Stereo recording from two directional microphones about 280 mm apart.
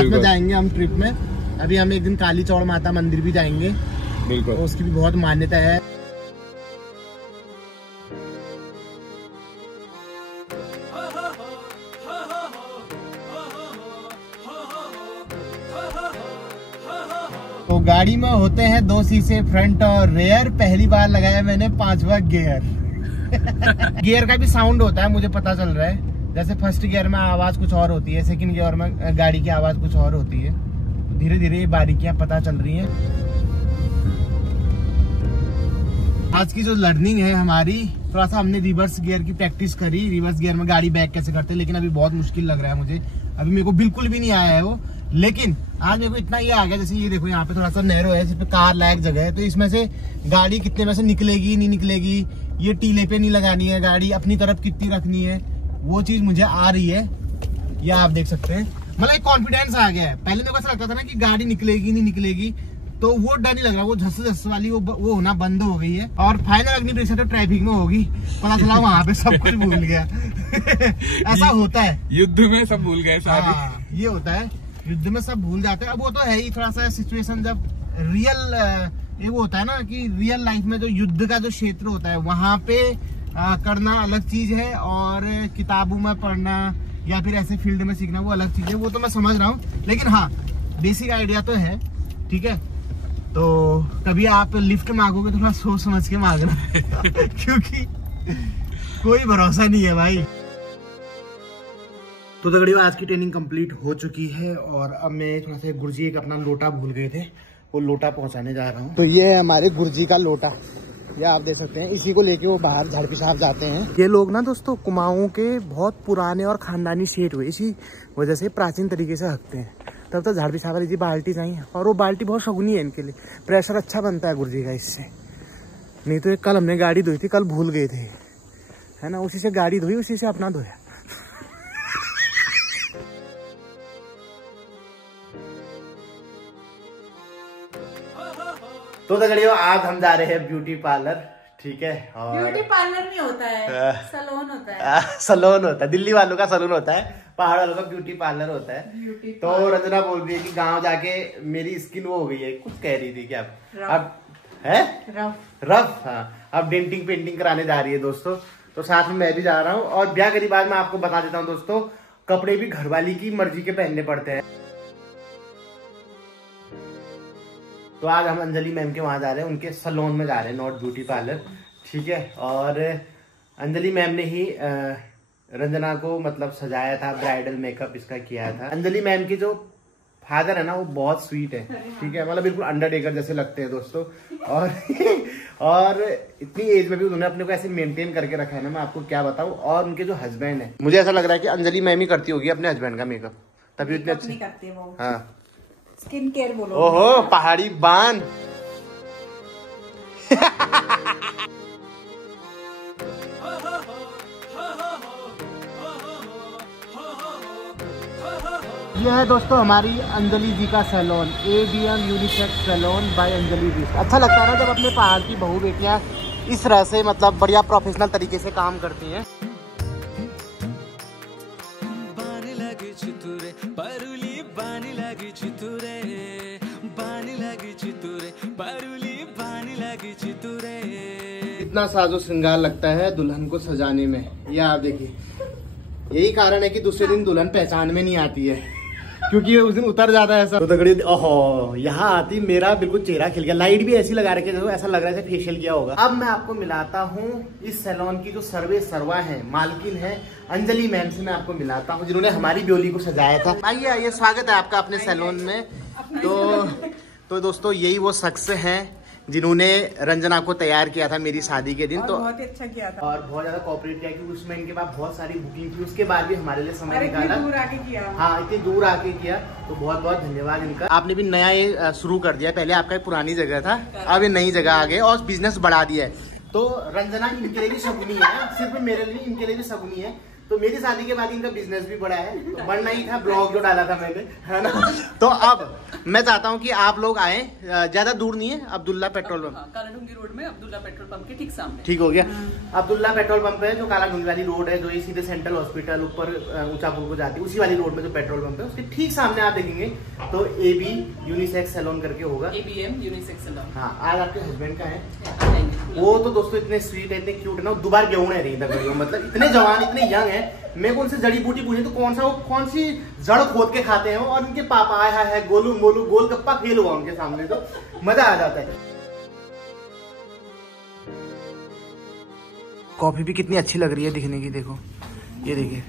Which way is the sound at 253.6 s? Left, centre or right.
Centre.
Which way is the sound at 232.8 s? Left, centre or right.
Centre.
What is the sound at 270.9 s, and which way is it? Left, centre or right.
Speech, centre.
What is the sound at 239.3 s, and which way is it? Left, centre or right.
A man's voice, centre.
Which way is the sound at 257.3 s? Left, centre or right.
Centre.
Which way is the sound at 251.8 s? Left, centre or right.
Centre.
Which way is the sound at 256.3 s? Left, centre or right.
Centre.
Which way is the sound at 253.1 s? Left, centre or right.
Left.